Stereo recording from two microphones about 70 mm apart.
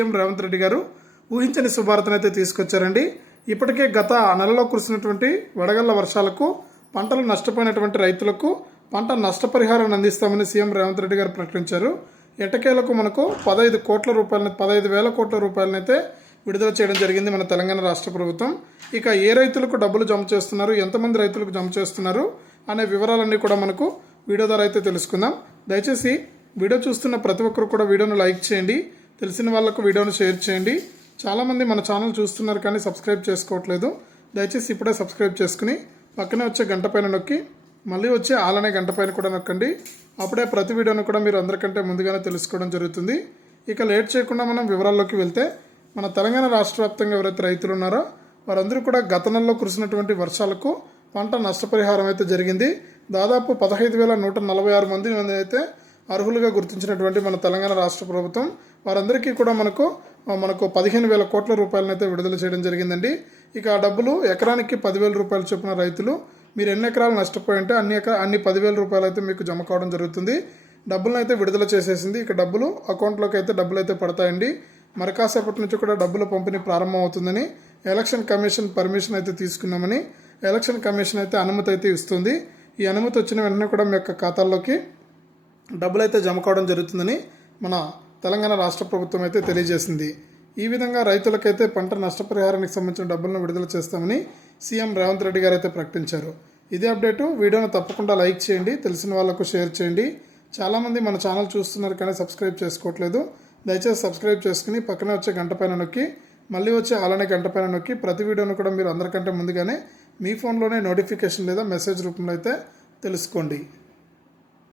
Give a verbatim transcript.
రేవంత్ రెడ్డి గారు ఊహించని శుభార్తను అయితే తీసుకొచ్చారండి. ఇప్పటికే గత నెలలో కురిసినటువంటి వడగళ్ల వర్షాలకు పంటలు నష్టపోయినటువంటి రైతులకు పంట నష్టపరిహారాన్ని అందిస్తామని సీఎం రేవంత్ రెడ్డి గారు ప్రకటించారు. ఎట్టకేలకు మనకు పదహైదు కోట్ల రూపాయలని పదహైదు వేల కోట్ల రూపాయలనైతే విడుదల చేయడం జరిగింది మన తెలంగాణ రాష్ట్ర ప్రభుత్వం. ఇక ఏ రైతులకు డబ్బులు జమ చేస్తున్నారు, ఎంతమంది రైతులకు జమ చేస్తున్నారు అనే వివరాలన్నీ కూడా మనకు వీడియో ద్వారా అయితే తెలుసుకుందాం. దయచేసి వీడియో చూస్తున్న ప్రతి ఒక్కరు కూడా వీడియోను లైక్ చేయండి, తెలిసిన వాళ్ళకు వీడియోను షేర్ చేయండి. చాలామంది మన ఛానల్ చూస్తున్నారు కానీ సబ్స్క్రైబ్ చేసుకోవట్లేదు. దయచేసి ఇప్పుడే సబ్స్క్రైబ్ చేసుకుని పక్కనే వచ్చే గంట పైన నొక్కి మళ్ళీ వచ్చే ఆలనే గంట పైన కూడా నొక్కండి. అప్పుడే ప్రతి వీడియోను కూడా మీరు అందరికంటే ముందుగానే తెలుసుకోవడం జరుగుతుంది. ఇక లేట్ చేయకుండా మనం వివరాల్లోకి వెళ్తే, మన తెలంగాణ రాష్ట్ర వ్యాప్తంగా ఎవరైతే రైతులు ఉన్నారో వారందరూ కూడా గత నెలలో కురిసినటువంటి వర్షాలకు పంట నష్టపరిహారం అయితే జరిగింది. దాదాపు పదహైదు వేల నూట నలభై ఆరు మంది అయితే అర్హులుగా గుర్తించినటువంటి మన తెలంగాణ రాష్ట్ర ప్రభుత్వం వారందరికీ కూడా మనకు మనకు పదిహేను వేల కోట్ల రూపాయలను అయితే విడుదల చేయడం జరిగిందండి. ఇక ఆ డబ్బులు ఎకరానికి పదివేల రూపాయలు చొప్పున రైతులు మీరు ఎన్ని ఎకరాలు నష్టపోయి ఉంటే అన్ని ఎకరా అన్ని పదివేల రూపాయలు అయితే మీకు జమ కావడం జరుగుతుంది. డబ్బులను అయితే విడుదల చేసేసింది. ఇక డబ్బులు అకౌంట్లోకి అయితే డబ్బులు అయితే పడతాయండి. మరి కాసేపటి నుంచి కూడా డబ్బుల పంపిణీ ప్రారంభం అవుతుందని ఎలక్షన్ కమిషన్ పర్మిషన్ అయితే తీసుకున్నామని ఎలక్షన్ కమిషన్ అయితే అనుమతి అయితే ఇస్తుంది. ఈ అనుమతి వచ్చిన వెంటనే కూడా మీ యొక్క ఖాతాల్లోకి డబ్బులు అయితే జమ కావడం జరుగుతుందని మన తెలంగాణ రాష్ట్ర ప్రభుత్వం అయితే తెలియజేసింది. ఈ విధంగా రైతులకైతే పంట నష్టపరిహారానికి సంబంధించిన డబ్బులను విడుదల చేస్తామని సీఎం రేవంత్ రెడ్డి గారు అయితే ప్రకటించారు. ఇదే అప్డేటు. వీడియోను తప్పకుండా లైక్ చేయండి, తెలిసిన వాళ్ళకు షేర్ చేయండి. చాలామంది మన ఛానల్ చూస్తున్నారు కానీ సబ్స్క్రైబ్ చేసుకోవట్లేదు. దయచేసి సబ్స్క్రైబ్ చేసుకుని పక్కనే వచ్చే గంట పైన నొక్కి మళ్ళీ వచ్చే అలానే గంట పైన నొక్కి ప్రతి వీడియోను కూడా మీరు అందరికంటే ముందుగానే మీ ఫోన్లోనే నోటిఫికేషన్ లేదా మెసేజ్ రూపంలో అయితే తెలుసుకోండి.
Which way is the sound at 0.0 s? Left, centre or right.
Right.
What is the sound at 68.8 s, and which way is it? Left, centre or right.
A woman's voice, right.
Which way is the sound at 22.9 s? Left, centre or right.
Right.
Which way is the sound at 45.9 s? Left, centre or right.
Right.